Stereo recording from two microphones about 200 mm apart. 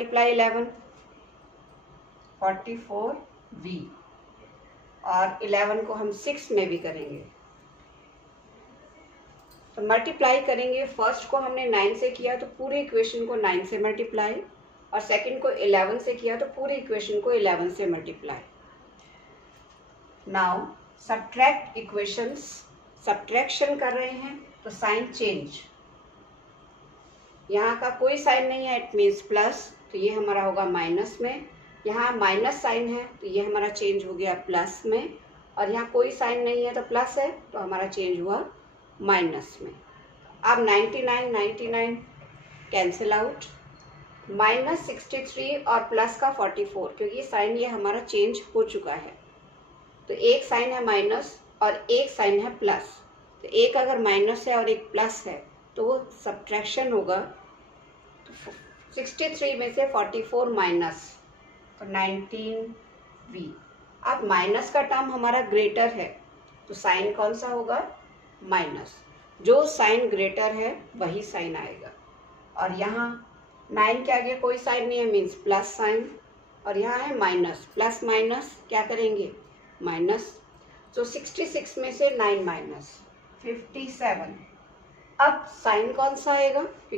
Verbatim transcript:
multiply eleven. forty-four v और eleven को हम six में भी करेंगे तो मल्टीप्लाई करेंगे। फर्स्ट को हमने nine से किया तो पूरे इक्वेशन को nine से मल्टीप्लाई और सेकंड को eleven से किया तो पूरे इक्वेशन को eleven से multiply. Now subtract equations, subtraction कर रहे हैं तो साइन चेंज, यहाँ का कोई साइन नहीं है, इट मीन्स प्लस, तो ये हमारा होगा माइनस में। यहाँ माइनस साइन है तो ये हमारा चेंज हो गया प्लस में, और यहाँ कोई साइन नहीं है तो प्लस है तो हमारा चेंज हुआ माइनस में। अब ninety nine ninety nine cancel out, minus sixty three और प्लस का फोर्टी फोर, क्योंकि ये साइन ये हमारा चेंज हो चुका है तो एक साइन है माइनस और एक साइन है प्लस, तो एक अगर माइनस है और एक प्लस है तो वो सब्ट्रैक्शन होगा। तो सिक्सटी थ्री में से फोर्टी फोर माइनस तो नाइनटीन वी। अब माइनस का टर्म हमारा ग्रेटर है तो साइन कौन सा होगा, माइनस। जो साइन ग्रेटर है वही साइन आएगा, और यहाँ नाइन के आगे कोई साइन नहीं है, मीन्स प्लस साइन, और यहाँ है माइनस, प्लस माइनस क्या करेंगे, माइनस। तो सिक्सटी सिक्स में से नाइन माइनस फिफ्टी सेवन। अब साइन कौन सा आएगा,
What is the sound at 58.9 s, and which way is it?
A woman's voice, 25° right (ahead or behind).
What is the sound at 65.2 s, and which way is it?
A woman's voice, 30° right (ahead or behind).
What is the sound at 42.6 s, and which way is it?
A woman's voice, 30° right (ahead or behind).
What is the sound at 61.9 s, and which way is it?
Speech, 15° right (ahead or behind).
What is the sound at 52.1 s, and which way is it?
A woman's voice, 25° right (ahead or behind).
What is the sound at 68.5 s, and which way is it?
A woman's voice, 25° right (ahead or behind).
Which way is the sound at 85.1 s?
15° right (ahead or behind).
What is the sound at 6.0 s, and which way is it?
A woman's voice, 25° right (ahead or behind).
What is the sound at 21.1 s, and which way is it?
Speech, 15° right (ahead or behind).